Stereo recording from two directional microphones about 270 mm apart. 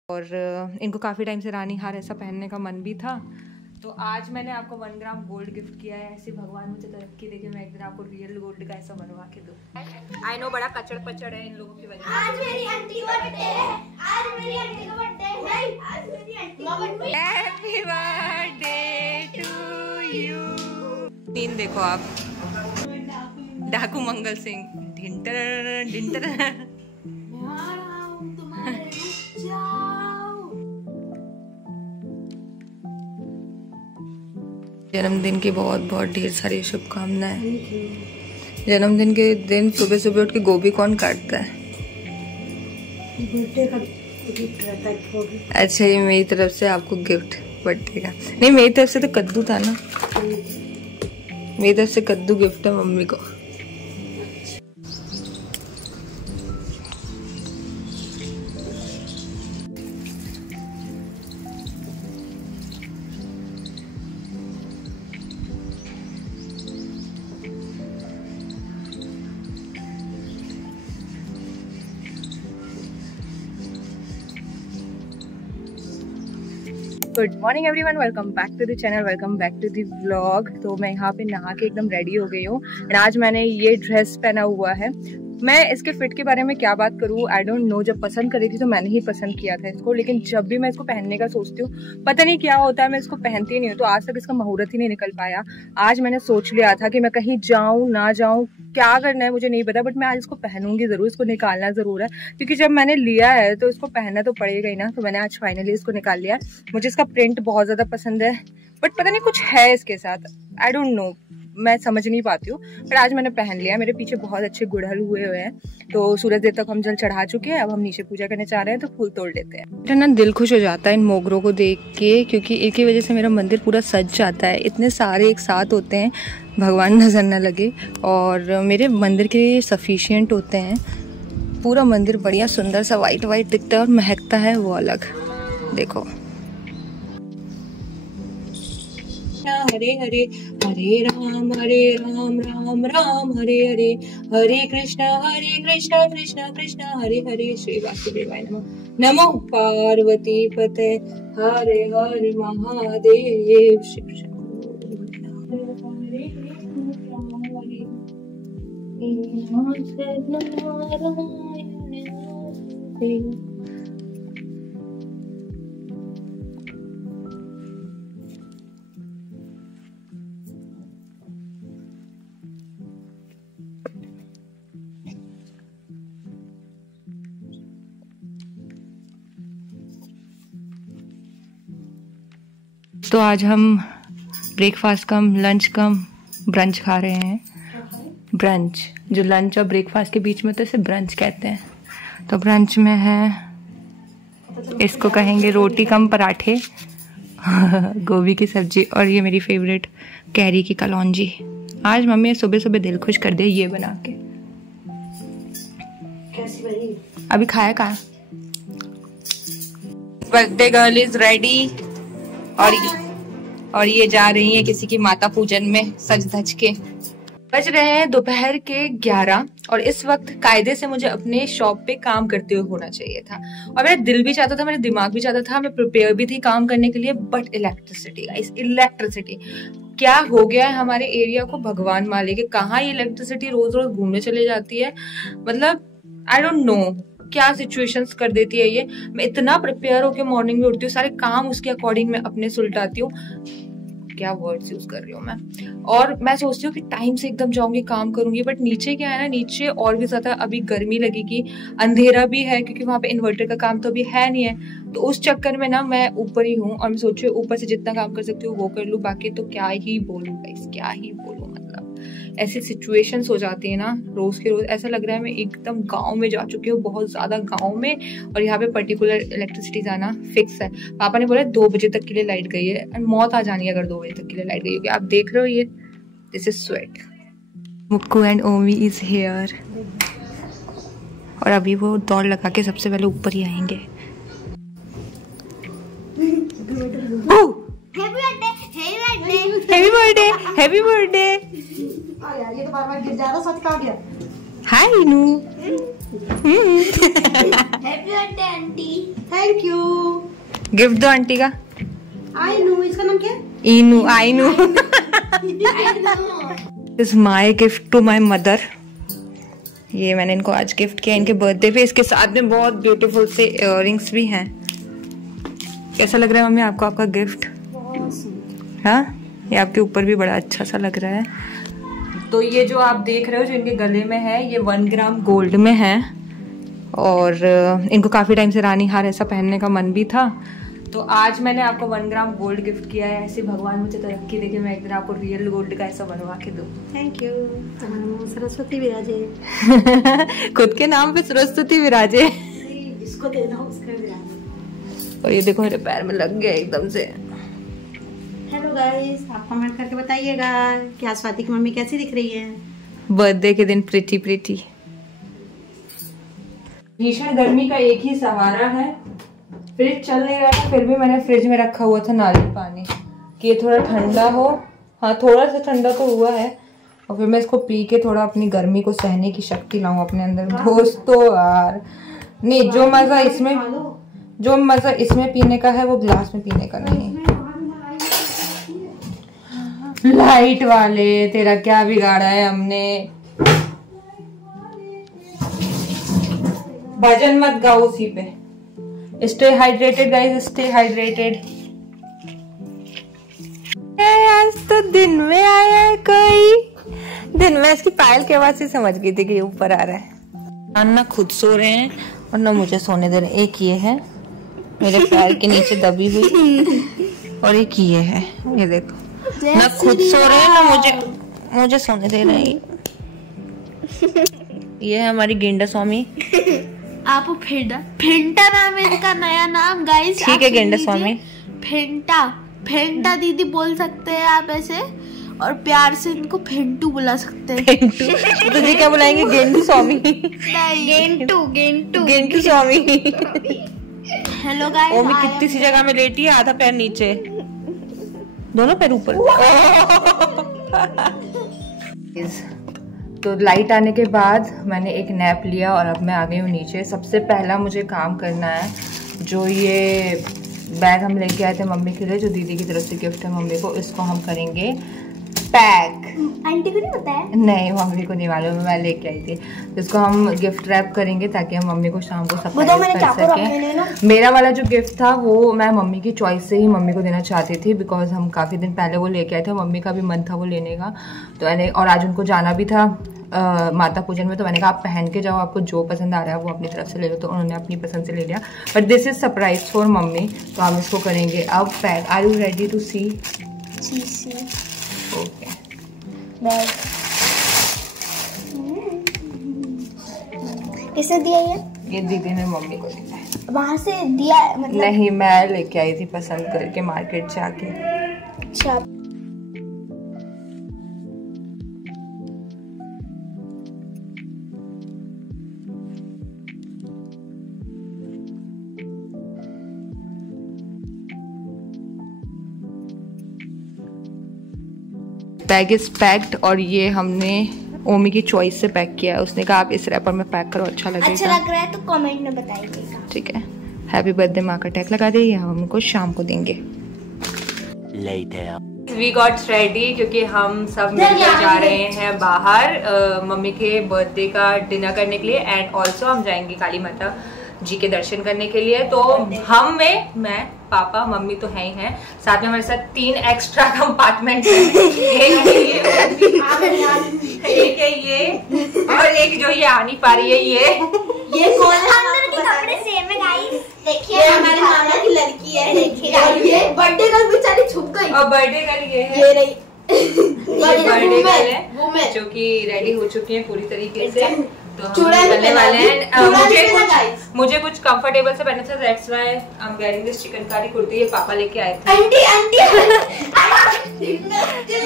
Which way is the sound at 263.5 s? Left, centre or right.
Centre.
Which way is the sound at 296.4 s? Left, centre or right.
Centre.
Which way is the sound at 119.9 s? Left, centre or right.
Centre.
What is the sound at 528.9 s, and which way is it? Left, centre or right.
Speech, centre.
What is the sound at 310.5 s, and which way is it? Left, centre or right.
Speech, right.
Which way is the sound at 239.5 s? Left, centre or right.
Centre.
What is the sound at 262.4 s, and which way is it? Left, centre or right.
A woman's voice, centre.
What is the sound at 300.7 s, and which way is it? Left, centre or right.
Speech, centre.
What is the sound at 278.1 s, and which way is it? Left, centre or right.
Speech, centre.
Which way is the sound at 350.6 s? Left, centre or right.
Centre.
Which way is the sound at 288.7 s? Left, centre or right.
Centre.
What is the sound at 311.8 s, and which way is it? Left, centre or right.
Speech, centre.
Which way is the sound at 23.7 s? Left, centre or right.
Centre.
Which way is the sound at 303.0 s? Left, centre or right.
Centre.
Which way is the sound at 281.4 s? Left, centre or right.
Centre.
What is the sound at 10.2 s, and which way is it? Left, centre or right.
Speech, centre.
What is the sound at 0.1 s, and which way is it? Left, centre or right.
A woman's voice, centre.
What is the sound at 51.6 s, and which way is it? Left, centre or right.
Speech, centre.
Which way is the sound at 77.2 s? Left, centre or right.
Centre.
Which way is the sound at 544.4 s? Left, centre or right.
Centre.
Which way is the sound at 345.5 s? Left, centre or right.
Centre.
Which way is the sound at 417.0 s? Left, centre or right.
Centre.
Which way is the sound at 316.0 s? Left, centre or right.
Centre.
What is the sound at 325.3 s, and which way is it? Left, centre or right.
Speech, centre.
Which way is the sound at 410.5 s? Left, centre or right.
Right.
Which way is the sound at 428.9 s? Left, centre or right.
Centre.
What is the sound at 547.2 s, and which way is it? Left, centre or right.
A child's voice, centre.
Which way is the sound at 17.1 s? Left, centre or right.
Centre.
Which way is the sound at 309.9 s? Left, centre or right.
Centre.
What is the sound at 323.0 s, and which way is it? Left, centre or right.
Speech, centre.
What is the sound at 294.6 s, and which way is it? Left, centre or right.
A woman's voice, centre.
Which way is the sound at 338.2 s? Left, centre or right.
Centre.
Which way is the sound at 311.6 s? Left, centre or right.
Centre.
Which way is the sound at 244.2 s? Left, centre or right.
Centre.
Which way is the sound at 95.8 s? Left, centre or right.
Centre.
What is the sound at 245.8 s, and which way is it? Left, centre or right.
A woman's voice, centre.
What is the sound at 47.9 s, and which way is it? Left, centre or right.
Speech, centre.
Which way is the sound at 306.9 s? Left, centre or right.
Centre.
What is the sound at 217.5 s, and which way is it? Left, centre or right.
A woman's voice, centre.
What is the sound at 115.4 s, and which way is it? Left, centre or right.
Speech, centre.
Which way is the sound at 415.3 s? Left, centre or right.
Left.